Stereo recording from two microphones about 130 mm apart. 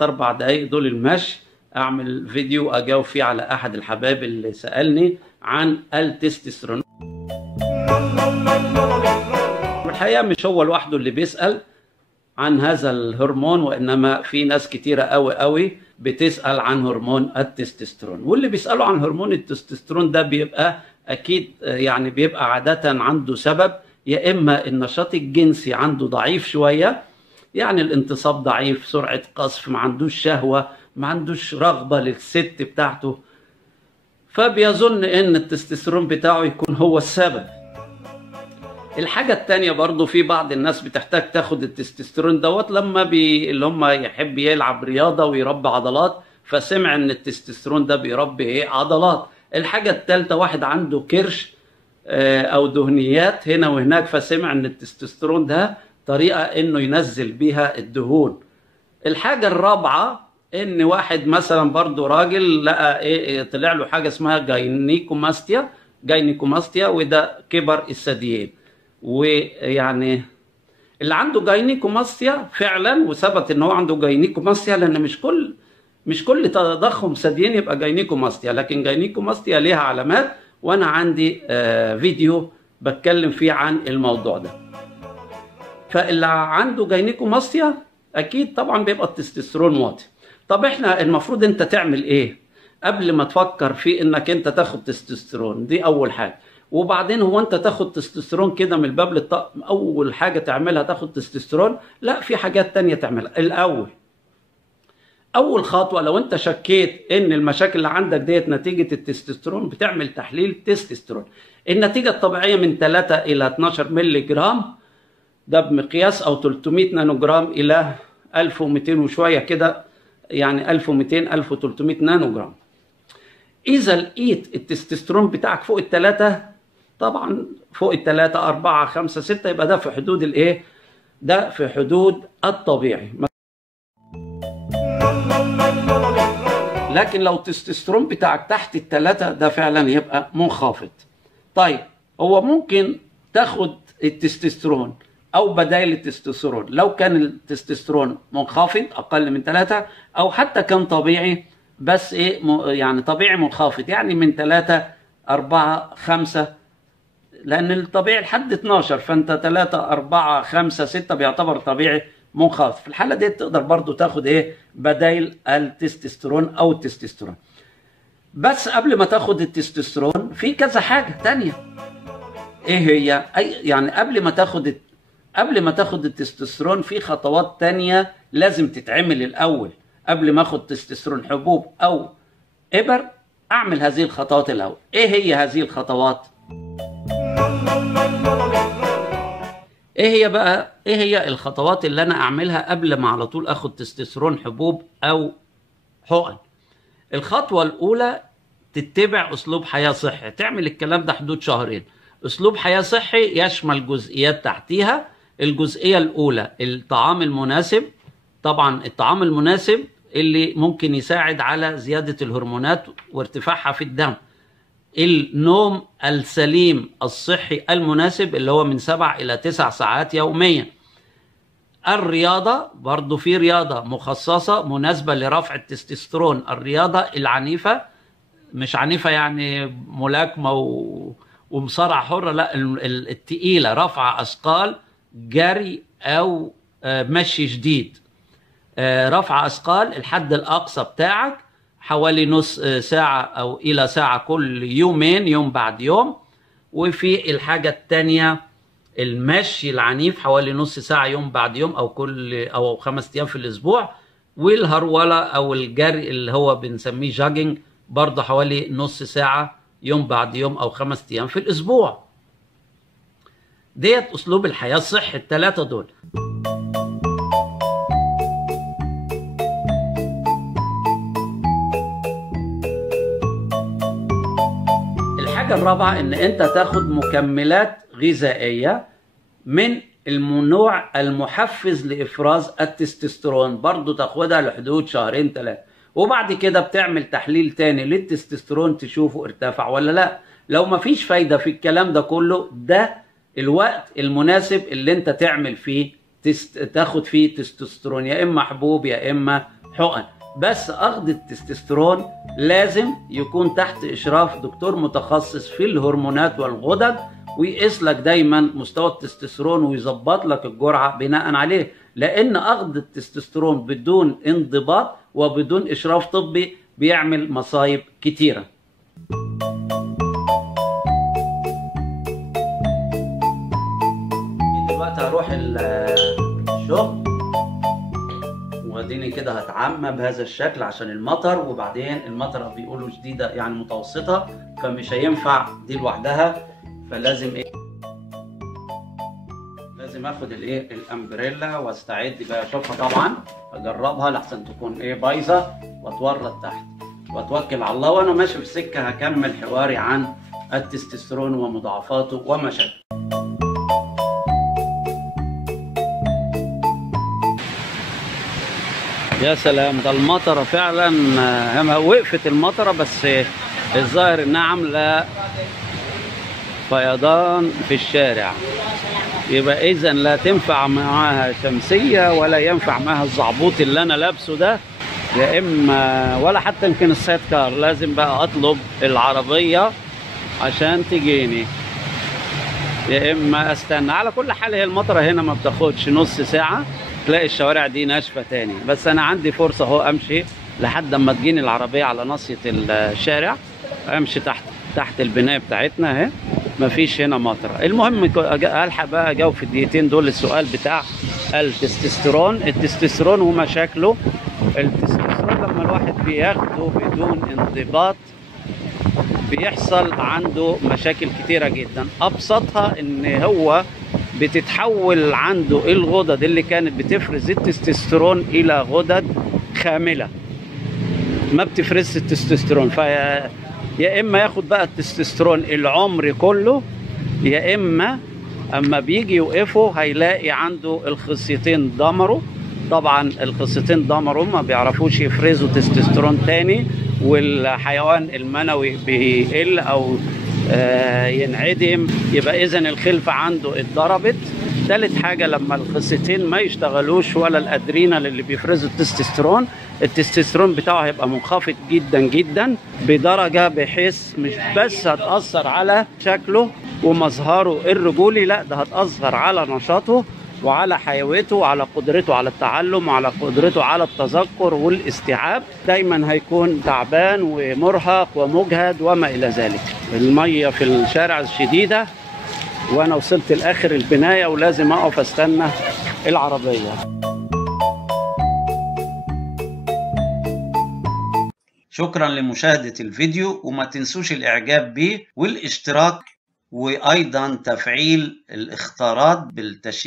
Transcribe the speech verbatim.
اربع دقايق دول المشي اعمل فيديو اجاوب فيه على احد الحبايب اللي سالني عن التستوستيرون. والحقيقه مش هو لوحده اللي بيسال عن هذا الهرمون، وانما في ناس كتيره قوي قوي بتسال عن هرمون التستوستيرون، واللي بيسالوا عن هرمون التستوستيرون ده بيبقى اكيد يعني بيبقى عاده عنده سبب، يا اما النشاط الجنسي عنده ضعيف شويه، يعني الانتصاب ضعيف، سرعه قذف، ما عندوش شهوه، ما عندوش رغبه للست بتاعته، فبيظن ان التستوستيرون بتاعه يكون هو السبب. الحاجه الثانيه برضو في بعض الناس بتحتاج تاخد التستوستيرون دوت لما بي اللي هم يحب يلعب رياضه ويربي عضلات، فسمع ان التستوستيرون ده بيربي ايه عضلات. الحاجه الثالثه واحد عنده كرش او دهنيات هنا وهناك، فسمع ان التستوستيرون ده طريقه انه ينزل بيها الدهون. الحاجه الرابعه ان واحد مثلا برضو راجل لقى ايه طلع له حاجه اسمها جاينيكوماستيا جاينيكوماستيا وده كبر الثديين. ويعني اللي عنده جاينيكوماستيا فعلا وثبت ان هو عنده جاينيكوماستيا، لان مش كل مش كل تضخم ثديين يبقى جاينيكوماستيا، لكن جاينيكوماستيا ليها علامات، وانا عندي آه فيديو بتكلم فيه عن الموضوع ده. فاللي عنده جاينيكوماستيا اكيد طبعا بيبقى التستوستيرون واطي. طب احنا المفروض انت تعمل ايه قبل ما تفكر في انك انت تاخد تستوستيرون؟ دي اول حاجه. وبعدين هو انت تاخد تستوستيرون كده من الباب للطاقه اول حاجه تعملها تاخد تستوستيرون؟ لا، في حاجات تانية تعملها. الاول اول خطوه لو انت شكيت ان المشاكل اللي عندك ديت نتيجه التستوستيرون، بتعمل تحليل تستوستيرون. النتيجه الطبيعيه من ثلاثة الى اتناشر مللي جرام، ده بمقياس او تلتمية نانو جرام الى ألف ومئتين وشويه كده، يعني ألف ومئتين ألف وتلتمية نانو جرام. اذا لقيت التستوستيرون بتاعك فوق الثلاثه، طبعا فوق الثلاثه أربعة خمسة ستة، يبقى ده في حدود الايه؟ ده في حدود الطبيعي. لكن لو التستوستيرون بتاعك تحت الثلاثه، ده فعلا يبقى منخفض. طيب هو ممكن تاخد التستوستيرون او بدائل التستوستيرون لو كان التستوستيرون منخفض اقل من ثلاثة، او حتى كان طبيعي بس ايه يعني طبيعي منخفض، يعني من ثلاثة أربعة خمسة، لان الطبيعي لحد اتناشر، فانت ثلاثة أربعة خمسة ستة بيعتبر طبيعي منخفض. في الحاله دي تقدر برضو تاخد ايه بدائل التستوستيرون او التستوستيرون. بس قبل ما تاخد التستوستيرون في كذا حاجه تانية. ايه هي؟ أي يعني قبل ما تاخد قبل ما تاخد التستوستيرون في خطوات تانية لازم تتعمل الاول. قبل ما اخد تستوستيرون حبوب او ابر، اعمل هذه الخطوات الاول. ايه هي هذه الخطوات؟ ايه هي بقى ايه هي الخطوات اللي انا اعملها قبل ما على طول اخد تستوستيرون حبوب او حقن؟ الخطوه الاولى تتبع اسلوب حياه صحي، تعمل الكلام ده حدود شهرين. اسلوب حياه صحي يشمل جزئيات تحتيها. الجزئيه الاولى الطعام المناسب، طبعا الطعام المناسب اللي ممكن يساعد على زياده الهرمونات وارتفاعها في الدم. النوم السليم الصحي المناسب اللي هو من سبع إلى تسع ساعات يوميا. الرياضة، برضو في رياضة مخصصة مناسبة لرفع التستوستيرون. الرياضة العنيفة، مش عنيفة يعني ملاكمة و... ومصارعة حرة، لا، التقيلة، رفع أثقال، جري أو مشي شديد. رفع أثقال الحد الأقصى بتاعك حوالي نص ساعة أو إلى ساعة كل يومين، يوم بعد يوم. وفي الحاجة التانية المشي العنيف حوالي نص ساعة يوم بعد يوم أو كل أو خمس أيام في الأسبوع. والهرولة أو الجري اللي هو بنسميه جاجينج برضه حوالي نص ساعة يوم بعد يوم أو خمس أيام في الأسبوع. ديت اسلوب الحياه الصحي الثلاثه دول. الحاجه الرابعه ان انت تاخد مكملات غذائيه من النوع المحفز لافراز التستوستيرون، برضو تاخدها لحدود شهرين ثلاثه، وبعد كده بتعمل تحليل تاني للتستوستيرون تشوفه ارتفع ولا لا. لو مفيش فايده في الكلام ده كله، ده الوقت المناسب اللي انت تعمل فيه تست... تاخد فيه تستوستيرون، يا اما حبوب يا اما حقن. بس اخذ التستوستيرون لازم يكون تحت اشراف دكتور متخصص في الهرمونات والغدد، ويقيس لك دايما مستوى التستوستيرون ويظبط لك الجرعه بناء عليه، لان اخذ التستوستيرون بدون انضباط وبدون اشراف طبي بيعمل مصايب كتيره. دلوقتي هروح الشغل واديني كده هتعمى بهذا الشكل عشان المطر، وبعدين المطره بيقولوا شديده يعني متوسطه، فمش هينفع دي لوحدها، فلازم ايه لازم اخد الايه الامبريلا واستعد بقى اشوفها طبعا، اجربها لحسن تكون ايه بايظه واتورط تحت واتوكل على الله. وانا ماشي في السكه هكمل حواري عن التستوستيرون ومضاعفاته ومشاكله. يا سلام، ده المطره فعلا وقفت المطره، بس الظاهر انها عامله فيضان في الشارع، يبقى اذا لا تنفع معاها شمسيه ولا ينفع معاها الزعبوط اللي انا لابسه ده، يا اما ولا حتى يمكن السايد كار. لازم بقى اطلب العربيه عشان تجيني، يا اما استنى. على كل حال هي المطره هنا ما بتاخدش نص ساعه تلاقي الشوارع دي ناشفه تاني، بس انا عندي فرصه اهو امشي لحد اما تجيني العربيه على ناصيه الشارع، امشي تحت تحت البنايه بتاعتنا اهي، مفيش هنا مطره. المهم الحق بقى اجاوب في الدقيقتين دول السؤال بتاع التستوستيرون. التستوستيرون ومشاكله. التستوستيرون لما الواحد بياخده بدون انضباط بيحصل عنده مشاكل كتيره جدا، ابسطها ان هو بتتحول عنده الغدد اللي كانت بتفرز التستوستيرون الى غدد خامله ما بتفرزش التستوستيرون، فيا يا اما ياخد بقى التستوستيرون العمر كله، يا اما اما بيجي يوقفه هيلاقي عنده الخصيتين ضمروا. طبعا الخصيتين ضمروا ما بيعرفوش يفرزوا تستوستيرون تاني، والحيوان المنوي بيقل او آه ينعدم، يبقى اذا الخلفه عنده اتضربت. ثالث حاجه لما الخصيتين ما يشتغلوش ولا الادرينال اللي بيفرزوا التستوستيرون، التستوستيرون بتاعه هيبقى منخفض جدا جدا بدرجه بحيث مش بس هتاثر على شكله ومظهره الرجولي، لا ده هتاثر على نشاطه وعلى حيويته وعلى قدرته على التعلم وعلى قدرته على التذكر والاستيعاب. دايما هيكون تعبان ومرهق ومجهد وما الى ذلك. الميه في الشارع شديده وانا وصلت لاخر البنايه ولازم اقف استنى العربيه. شكرا لمشاهده الفيديو، وما تنسوش الاعجاب بيه والاشتراك، وايضا تفعيل الاختارات بالتشجيع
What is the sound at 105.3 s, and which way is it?
A man's voice, 10° left (ahead or behind).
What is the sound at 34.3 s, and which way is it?
Speech, 10° left (ahead or behind).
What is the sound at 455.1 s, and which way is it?
Speech, 35° left (ahead or behind).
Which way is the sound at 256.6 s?
Centre (ahead or behind).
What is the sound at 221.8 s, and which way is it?
Speech, centre (ahead or behind).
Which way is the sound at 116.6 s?
10° left (ahead or behind).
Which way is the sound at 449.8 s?
10° left (ahead or behind).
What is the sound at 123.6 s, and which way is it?
Speech, 5° left (ahead or behind).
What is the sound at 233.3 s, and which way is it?
Speech, centre (ahead or behind).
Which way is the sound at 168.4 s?
10° left (ahead or behind).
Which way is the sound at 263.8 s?
5° left (ahead or behind).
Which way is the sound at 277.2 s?
10° left (ahead or behind).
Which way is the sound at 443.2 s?
10° left (ahead or behind).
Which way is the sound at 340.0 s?
Centre (ahead or behind).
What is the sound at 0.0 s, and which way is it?
A man's voice, 5° left (ahead or behind).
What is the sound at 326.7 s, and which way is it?
Music, centre (ahead or behind).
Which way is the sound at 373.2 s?
Centre (ahead or behind).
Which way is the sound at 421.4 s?
Centre (ahead or behind).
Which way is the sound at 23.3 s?
10° left (ahead or behind).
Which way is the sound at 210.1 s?
Centre (ahead or behind).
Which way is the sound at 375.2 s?
15° left (ahead or behind).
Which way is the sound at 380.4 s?
10° right (ahead or behind).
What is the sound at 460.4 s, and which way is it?
Speech, 30° left (ahead or behind).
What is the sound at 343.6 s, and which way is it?
A man's voice, 5° left (ahead or behind).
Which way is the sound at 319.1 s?
Centre (ahead or behind).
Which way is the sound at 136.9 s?
15° left (ahead or behind).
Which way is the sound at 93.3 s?
10° left (ahead or behind).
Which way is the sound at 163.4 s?
10° left (ahead or behind).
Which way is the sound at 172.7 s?
10° left (ahead or behind).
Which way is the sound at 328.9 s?
10° left (ahead or behind).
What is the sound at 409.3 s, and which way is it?
Speech, 5° left (ahead or behind).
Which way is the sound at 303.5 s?
10° left (ahead or behind).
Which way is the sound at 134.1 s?
Centre (ahead or behind).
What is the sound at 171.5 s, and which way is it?
Music, centre (ahead or behind).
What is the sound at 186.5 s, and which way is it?
Speech, centre (ahead or behind).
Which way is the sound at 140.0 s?
10° left (ahead or behind).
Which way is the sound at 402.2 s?
Centre (ahead or behind).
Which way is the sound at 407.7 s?
5° left (ahead or behind).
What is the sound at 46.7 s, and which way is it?
Speech, 5° left (ahead or behind).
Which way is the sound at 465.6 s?
20° left (ahead or behind).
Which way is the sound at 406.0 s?
5° left (ahead or behind).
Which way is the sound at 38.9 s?
10° left (ahead or behind).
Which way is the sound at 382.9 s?
Centre (ahead or behind).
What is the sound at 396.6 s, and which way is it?
Speech, centre (ahead or behind).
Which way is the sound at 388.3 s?
15° left (ahead or behind).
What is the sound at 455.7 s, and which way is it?
Speech, 15° left (ahead or behind).